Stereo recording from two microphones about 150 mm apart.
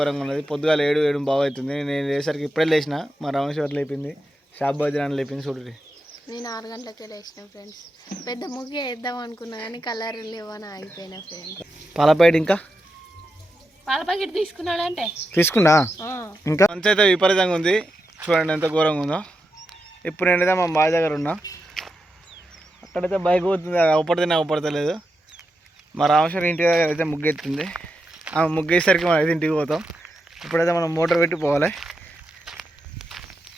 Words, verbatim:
ఉన్నది. పొద్దుగా ఏడు ఏడు బాగా అవుతుంది. నేను లేసరికి ఇప్పుడే లేచిన. మా రమేశ్వర్ లేపింది, షాప్ బజార్ లేపింది. చూడండి నేను ఆరు గంటలకే లేచిన ఫ్రెండ్స్. పెద్ద ముగ్గు వేద్దాం అనుకున్నా కానీ కలర్ లేవని ఆగిపోయినా ఫ్రెండ్స్. పాల ప్యాకెట్ ఇంకా పాల ప్యాకెట్ తీసుకున్నాడు అంటే తీసుకున్నా. ఇంకా మంచి అయితే విపరీతంగా ఉంది. చూడండి ఎంత ఘోరంగా ఉందో. ఇప్పుడు నేనైతే మా బావి దగ్గర ఉన్నా. అక్కడైతే బైక్ పోతుంది, అది అవపడితే నాకు అవపడతలేదు. మా రామేశ్వరం ఇంటి దగ్గర అయితే ముగ్గెత్తుంది. ఆ ముగ్గేసరికి మనం అయితే ఇంటికి పోతాం. ఇప్పుడైతే మనం మోటార్ పెట్టి పోవాలి.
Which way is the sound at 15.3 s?
15° left (ahead or behind).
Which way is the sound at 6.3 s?
25° left (ahead or behind).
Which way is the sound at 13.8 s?
Centre (ahead or behind).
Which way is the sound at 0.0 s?
5° left (ahead or behind).